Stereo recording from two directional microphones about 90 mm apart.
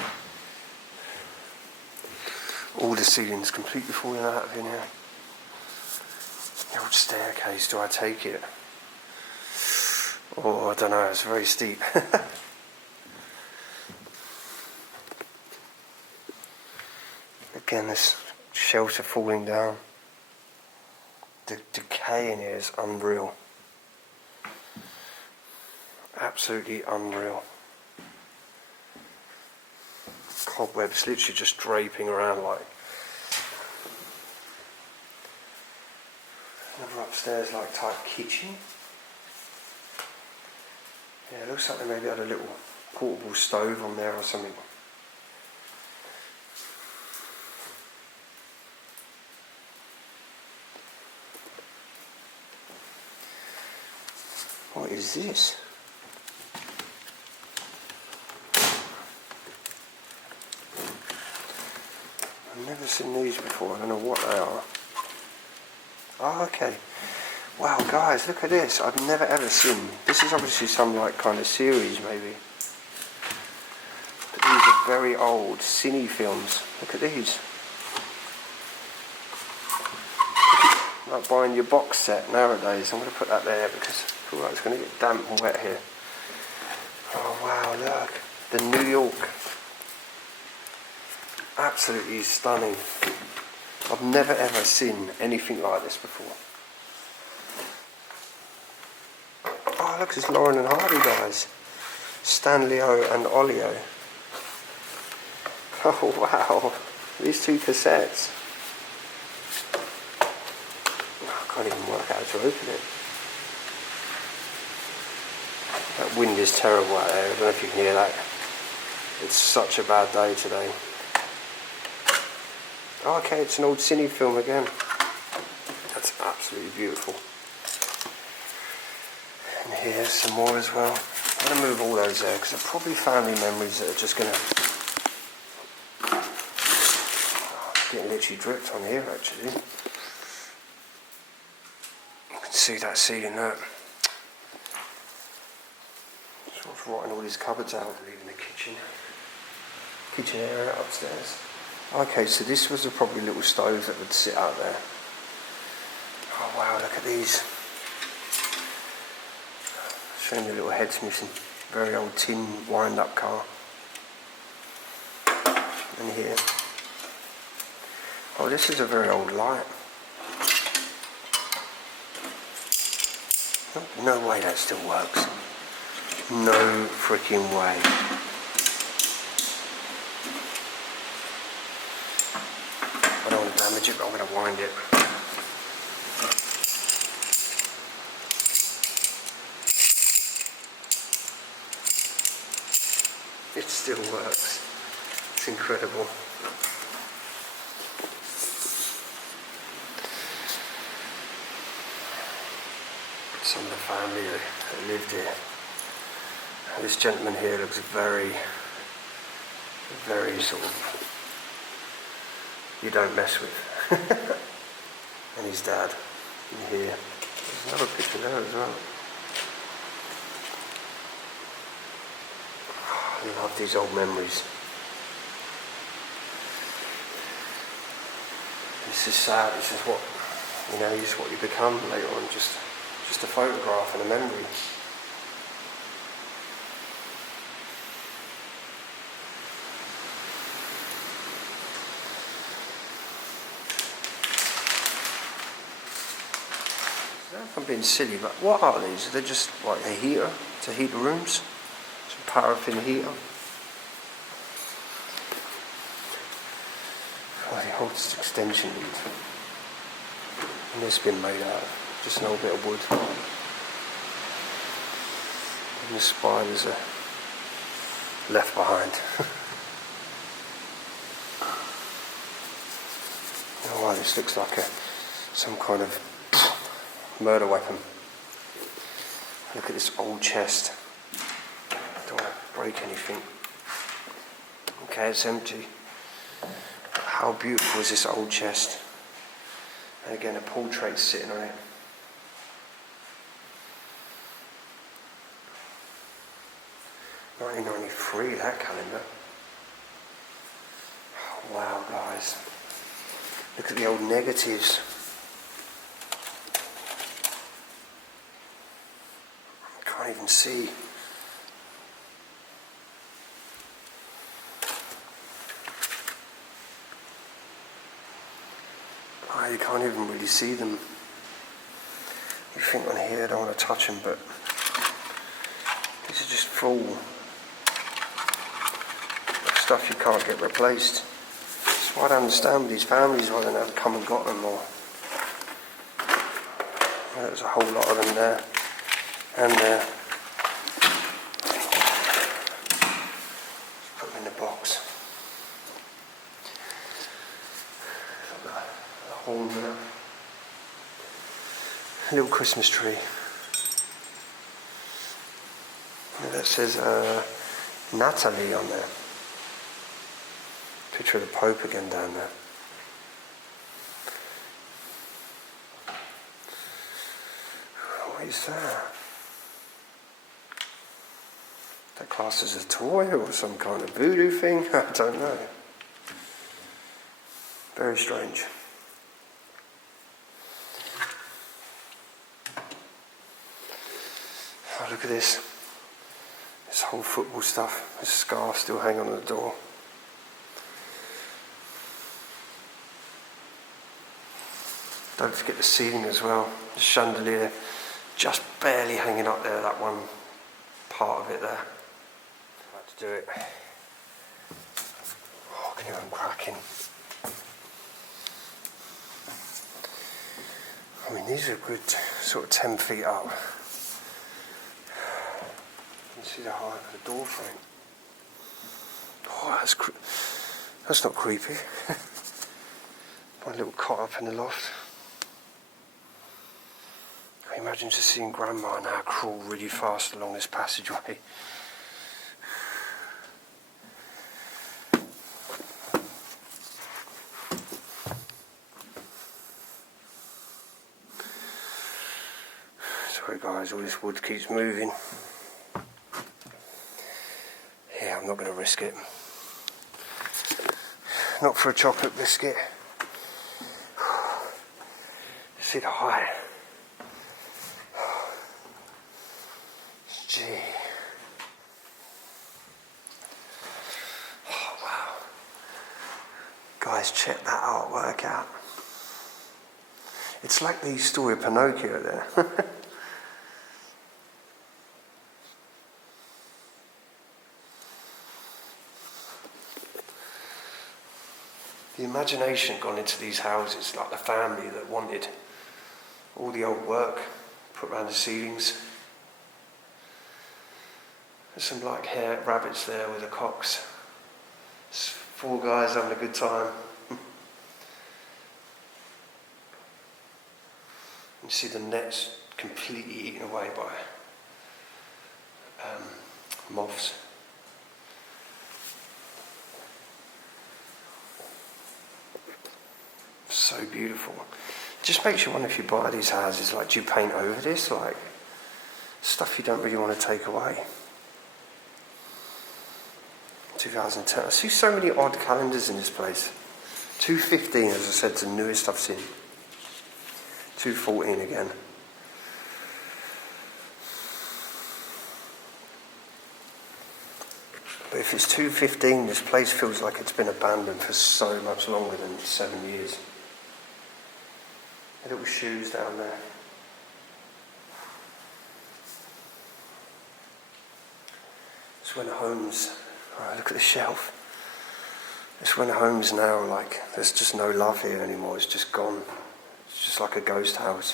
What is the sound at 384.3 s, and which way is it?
Gasp, centre (ahead or behind).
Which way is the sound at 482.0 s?
Centre (ahead or behind).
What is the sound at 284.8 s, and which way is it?
Speech, 15° left (ahead or behind).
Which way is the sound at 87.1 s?
15° right (ahead or behind).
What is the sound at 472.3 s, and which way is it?
Speech, 30° left (ahead or behind).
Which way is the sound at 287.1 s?
5° right (ahead or behind).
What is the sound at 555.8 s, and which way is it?
Speech, 45° right (ahead or behind).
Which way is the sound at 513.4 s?
15° left (ahead or behind).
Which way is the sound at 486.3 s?
Centre (ahead or behind).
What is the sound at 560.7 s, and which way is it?
Speech, 50° right (ahead or behind).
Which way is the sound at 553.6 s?
45° left (ahead or behind).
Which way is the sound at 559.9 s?
45° left (ahead or behind).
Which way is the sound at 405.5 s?
5° right (ahead or behind).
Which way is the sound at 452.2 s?
45° left (ahead or behind).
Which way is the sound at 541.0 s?
35° left (ahead or behind).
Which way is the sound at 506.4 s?
5° left (ahead or behind).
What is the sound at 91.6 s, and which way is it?
Speech, 25° left (ahead or behind).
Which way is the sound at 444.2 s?
30° right (ahead or behind).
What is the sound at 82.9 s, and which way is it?
Speech, 5° right (ahead or behind).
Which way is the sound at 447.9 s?
20° right (ahead or behind).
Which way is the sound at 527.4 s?
45° left (ahead or behind).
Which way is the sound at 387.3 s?
20° right (ahead or behind).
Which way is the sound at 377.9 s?
35° left (ahead or behind).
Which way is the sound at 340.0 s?
Centre (ahead or behind).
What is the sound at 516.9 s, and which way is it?
Speech, 45° right (ahead or behind).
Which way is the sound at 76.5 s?
20° left (ahead or behind).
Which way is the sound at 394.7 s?
35° right (ahead or behind).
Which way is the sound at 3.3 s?
15° right (ahead or behind).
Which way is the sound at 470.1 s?
40° right (ahead or behind).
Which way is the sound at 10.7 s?
30° right (ahead or behind).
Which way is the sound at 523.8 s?
35° right (ahead or behind).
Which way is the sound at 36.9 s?
25° left (ahead or behind).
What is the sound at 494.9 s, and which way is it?
A man's voice, 5° left (ahead or behind).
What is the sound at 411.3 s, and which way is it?
Speech, 40° right (ahead or behind).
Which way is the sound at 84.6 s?
20° right (ahead or behind).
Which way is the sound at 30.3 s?
35° left (ahead or behind).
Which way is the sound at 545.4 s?
35° left (ahead or behind).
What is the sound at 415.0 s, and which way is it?
Sniff, 30° right (ahead or behind).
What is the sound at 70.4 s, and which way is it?
Speech, 25° left (ahead or behind).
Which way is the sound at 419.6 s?
50° right (ahead or behind).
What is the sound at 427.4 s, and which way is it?
Speech, 25° right (ahead or behind).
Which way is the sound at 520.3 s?
50° left (ahead or behind).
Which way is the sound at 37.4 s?
25° left (ahead or behind).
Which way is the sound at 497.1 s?
Centre (ahead or behind).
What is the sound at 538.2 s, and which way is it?
Speech, 40° left (ahead or behind).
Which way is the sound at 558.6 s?
45° left (ahead or behind).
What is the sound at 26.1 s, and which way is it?
Speech, 15° left (ahead or behind).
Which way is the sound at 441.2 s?
35° right (ahead or behind).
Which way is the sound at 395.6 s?
35° right (ahead or behind).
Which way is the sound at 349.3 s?
Centre (ahead or behind).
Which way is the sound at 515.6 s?
30° right (ahead or behind).